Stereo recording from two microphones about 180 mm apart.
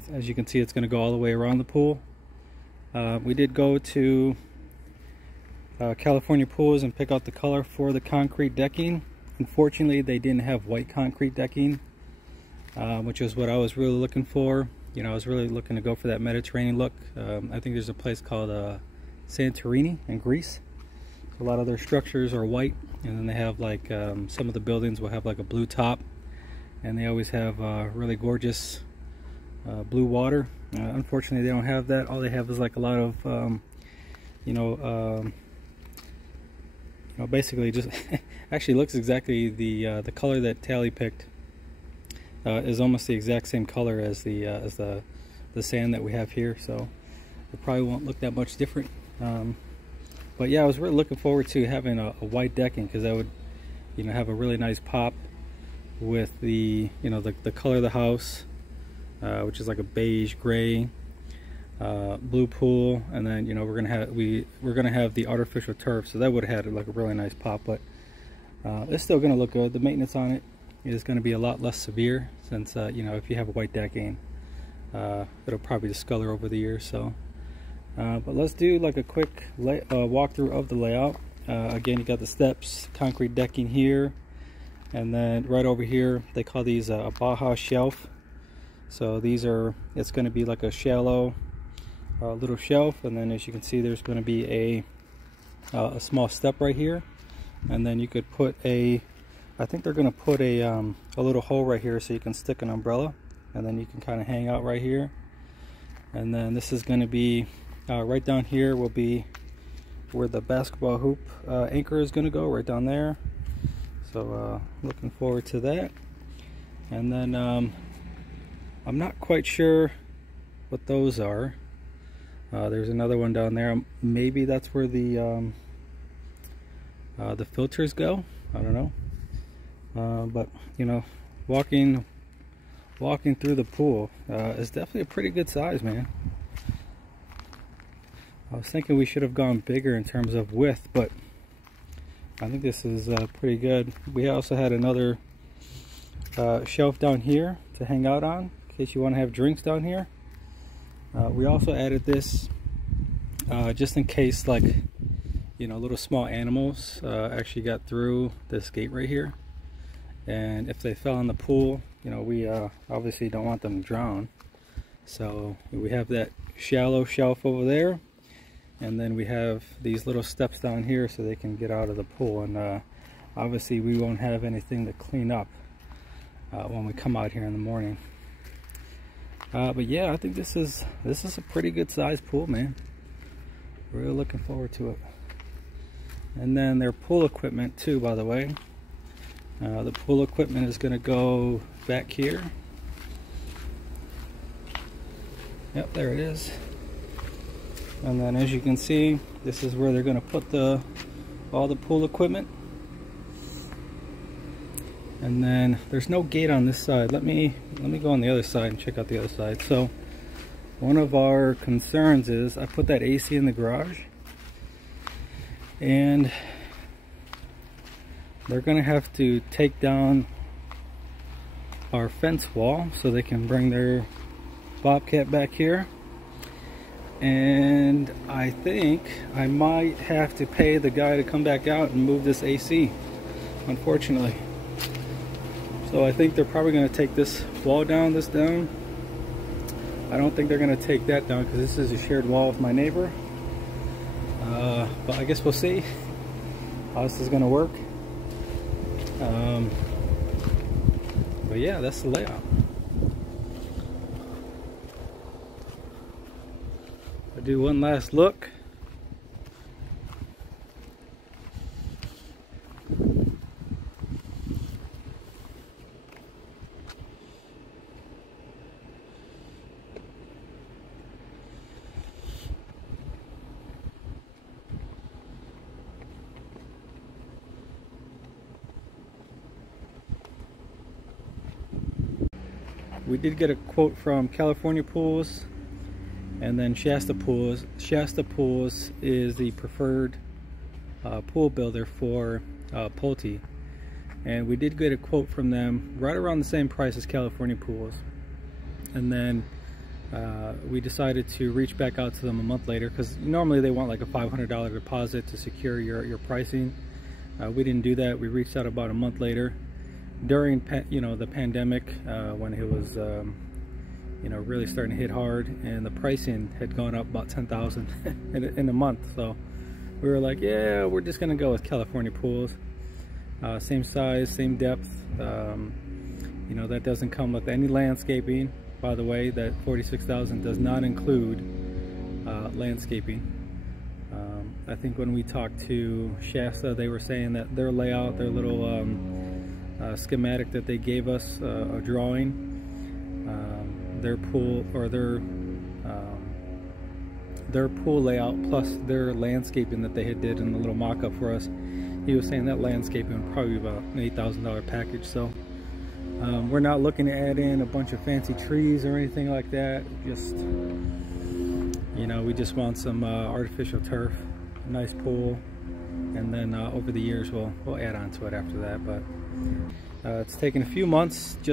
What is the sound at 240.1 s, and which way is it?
Speech, 10° right (ahead or behind).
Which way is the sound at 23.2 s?
Centre (ahead or behind).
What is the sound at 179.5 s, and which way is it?
Speech, 10° right (ahead or behind).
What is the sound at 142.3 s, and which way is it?
Speech, 5° right (ahead or behind).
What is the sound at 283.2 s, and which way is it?
Speech, 5° right (ahead or behind).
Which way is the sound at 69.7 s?
20° right (ahead or behind).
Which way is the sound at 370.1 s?
5° right (ahead or behind).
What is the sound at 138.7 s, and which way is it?
Speech, 5° right (ahead or behind).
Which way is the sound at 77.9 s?
10° right (ahead or behind).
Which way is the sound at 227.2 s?
5° right (ahead or behind).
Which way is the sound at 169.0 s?
Centre (ahead or behind).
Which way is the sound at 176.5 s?
Centre (ahead or behind).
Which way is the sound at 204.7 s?
5° right (ahead or behind).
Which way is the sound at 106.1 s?
Centre (ahead or behind).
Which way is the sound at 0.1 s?
5° right (ahead or behind).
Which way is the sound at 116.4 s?
Centre (ahead or behind).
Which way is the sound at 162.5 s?
5° right (ahead or behind).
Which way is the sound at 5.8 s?
5° right (ahead or behind).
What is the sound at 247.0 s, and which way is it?
Speech, 15° right (ahead or behind).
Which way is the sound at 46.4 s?
10° right (ahead or behind).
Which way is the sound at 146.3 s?
15° left (ahead or behind).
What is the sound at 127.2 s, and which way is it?
Speech, centre (ahead or behind).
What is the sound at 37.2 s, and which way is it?
Speech, 10° right (ahead or behind).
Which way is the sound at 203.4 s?
15° right (ahead or behind).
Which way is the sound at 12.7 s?
10° right (ahead or behind).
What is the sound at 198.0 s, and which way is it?
Speech, 5° left (ahead or behind).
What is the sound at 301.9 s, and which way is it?
Speech, 10° right (ahead or behind).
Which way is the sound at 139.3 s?
10° right (ahead or behind).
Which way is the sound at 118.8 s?
Centre (ahead or behind).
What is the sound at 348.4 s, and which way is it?
Speech, 10° right (ahead or behind).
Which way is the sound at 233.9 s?
Centre (ahead or behind).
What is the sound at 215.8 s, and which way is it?
Speech, 5° right (ahead or behind).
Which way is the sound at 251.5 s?
5° right (ahead or behind).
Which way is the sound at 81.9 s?
10° left (ahead or behind).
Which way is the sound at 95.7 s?
5° left (ahead or behind).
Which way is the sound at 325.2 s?
5° right (ahead or behind).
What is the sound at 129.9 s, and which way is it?
Speech, 20° left (ahead or behind).